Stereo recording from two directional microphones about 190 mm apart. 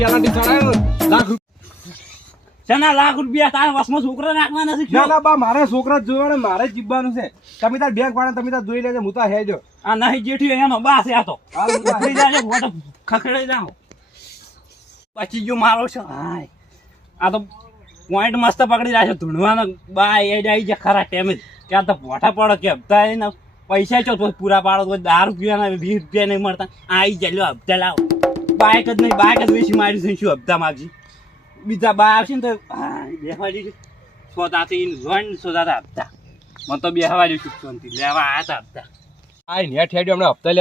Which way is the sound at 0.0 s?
Centre (ahead or behind).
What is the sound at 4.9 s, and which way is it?
Speech, 10° left (ahead or behind).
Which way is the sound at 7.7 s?
10° left (ahead or behind).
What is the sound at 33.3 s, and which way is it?
A man's voice, 20° left (ahead or behind).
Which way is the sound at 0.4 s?
Centre (ahead or behind).